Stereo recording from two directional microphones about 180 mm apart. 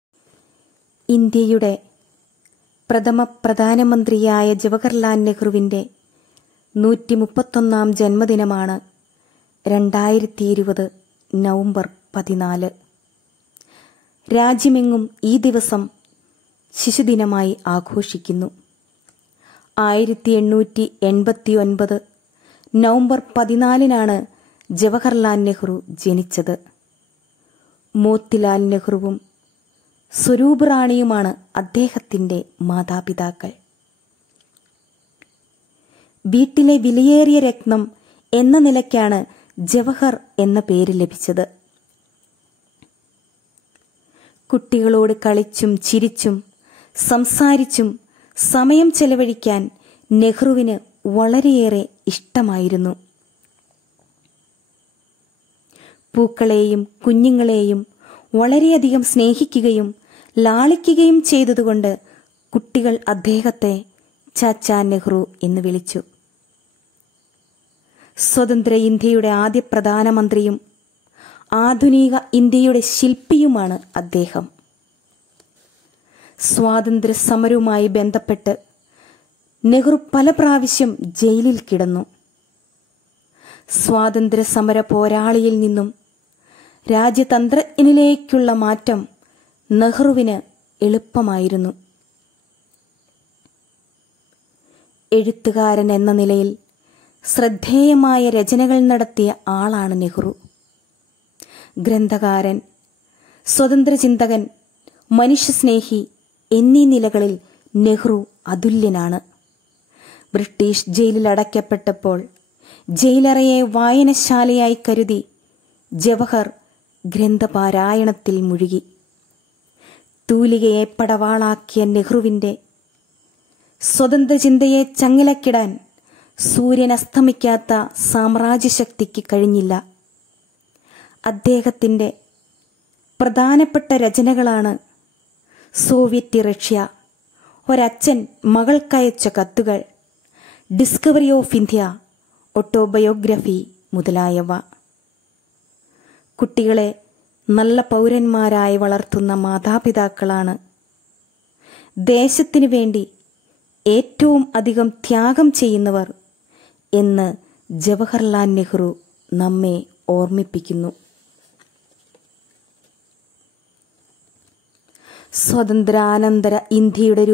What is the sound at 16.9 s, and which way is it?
A woman's voice, 30° left (ahead or behind).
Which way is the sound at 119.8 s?
30° left (ahead or behind).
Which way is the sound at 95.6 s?
30° left (ahead or behind).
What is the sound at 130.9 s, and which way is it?
Speech, 30° left (ahead or behind).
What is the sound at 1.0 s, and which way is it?
A woman's voice, 25° left (ahead or behind).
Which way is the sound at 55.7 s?
35° left (ahead or behind).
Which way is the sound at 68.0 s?
35° left (ahead or behind).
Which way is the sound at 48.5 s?
35° left (ahead or behind).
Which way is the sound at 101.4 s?
30° left (ahead or behind).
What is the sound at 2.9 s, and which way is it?
A woman's voice, 25° left (ahead or behind).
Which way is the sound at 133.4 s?
30° left (ahead or behind).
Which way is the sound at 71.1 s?
35° left (ahead or behind).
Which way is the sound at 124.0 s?
30° left (ahead or behind).